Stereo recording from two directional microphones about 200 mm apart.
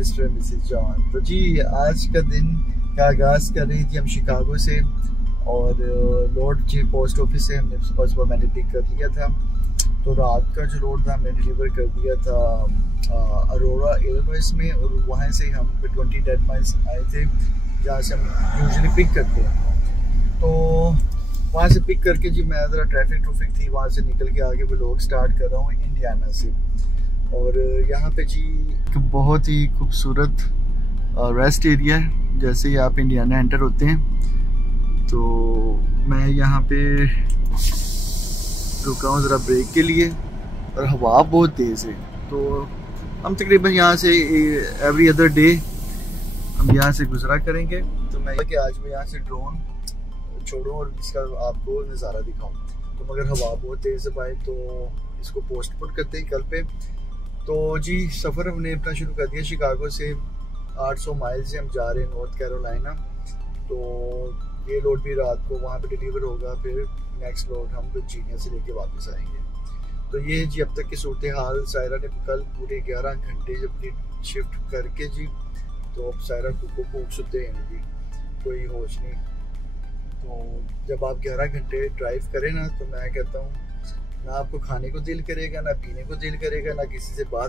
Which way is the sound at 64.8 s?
Centre (ahead or behind).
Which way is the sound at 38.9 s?
5° right (ahead or behind).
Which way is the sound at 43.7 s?
15° right (ahead or behind).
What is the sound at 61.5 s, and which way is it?
Speech, centre (ahead or behind).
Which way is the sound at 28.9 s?
20° right (ahead or behind).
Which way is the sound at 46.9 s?
10° right (ahead or behind).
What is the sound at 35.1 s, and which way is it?
Speech, 10° right (ahead or behind).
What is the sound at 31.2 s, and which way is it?
Speech, 15° right (ahead or behind).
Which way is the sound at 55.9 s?
Centre (ahead or behind).